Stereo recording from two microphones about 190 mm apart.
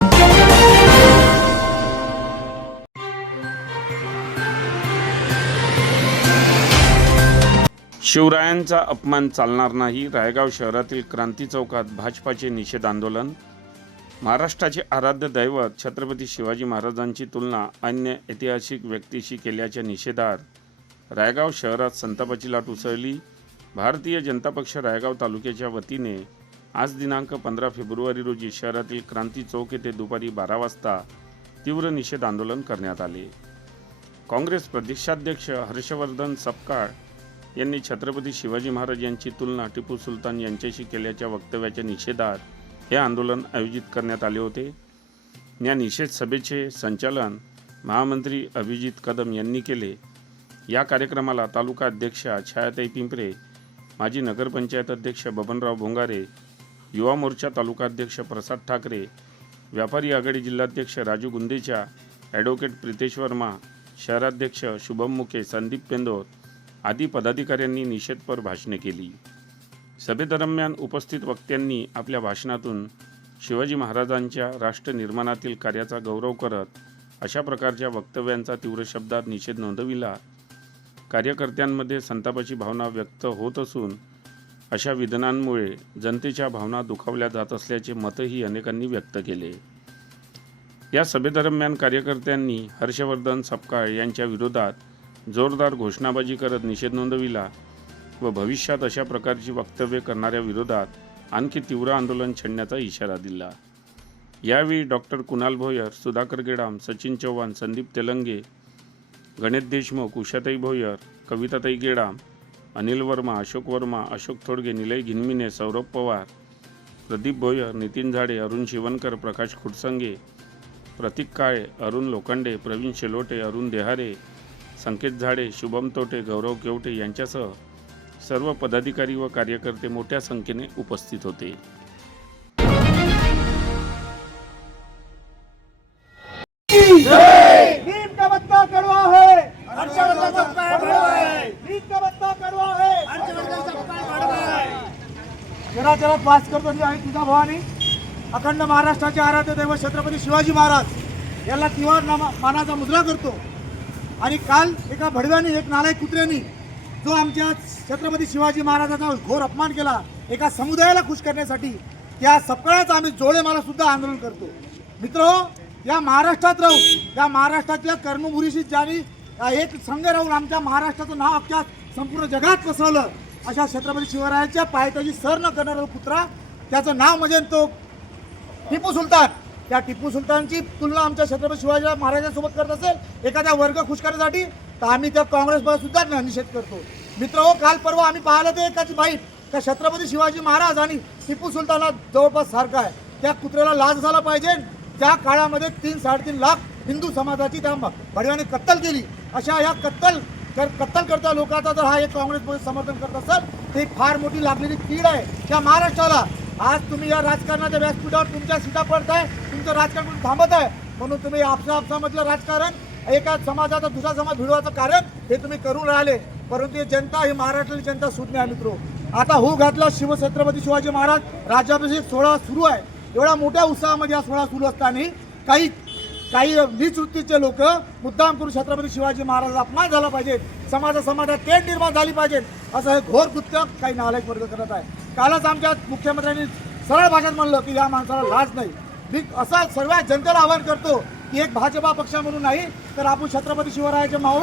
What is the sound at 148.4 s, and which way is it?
Speech, centre (ahead or behind).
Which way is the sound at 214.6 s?
30° left (ahead or behind).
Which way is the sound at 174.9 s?
Centre (ahead or behind).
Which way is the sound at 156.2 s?
30° right (ahead or behind).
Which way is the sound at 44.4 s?
25° right (ahead or behind).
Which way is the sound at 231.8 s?
30° left (ahead or behind).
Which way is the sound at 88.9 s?
30° right (ahead or behind).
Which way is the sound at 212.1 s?
25° left (ahead or behind).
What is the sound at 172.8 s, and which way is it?
A man's voice, 40° right (ahead or behind).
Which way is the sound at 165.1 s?
5° right (ahead or behind).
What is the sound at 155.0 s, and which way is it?
Speech, 5° right (ahead or behind).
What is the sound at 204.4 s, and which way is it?
A man's voice, centre (ahead or behind).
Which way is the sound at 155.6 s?
15° right (ahead or behind).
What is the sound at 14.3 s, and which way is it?
Speech, 25° right (ahead or behind).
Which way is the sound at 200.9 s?
Centre (ahead or behind).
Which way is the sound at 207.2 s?
25° left (ahead or behind).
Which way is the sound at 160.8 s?
40° left (ahead or behind).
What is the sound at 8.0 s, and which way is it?
Speech, 25° right (ahead or behind).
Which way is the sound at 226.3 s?
30° left (ahead or behind).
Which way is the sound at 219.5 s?
30° left (ahead or behind).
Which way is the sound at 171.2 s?
30° right (ahead or behind).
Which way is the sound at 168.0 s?
Centre (ahead or behind).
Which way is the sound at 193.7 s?
Centre (ahead or behind).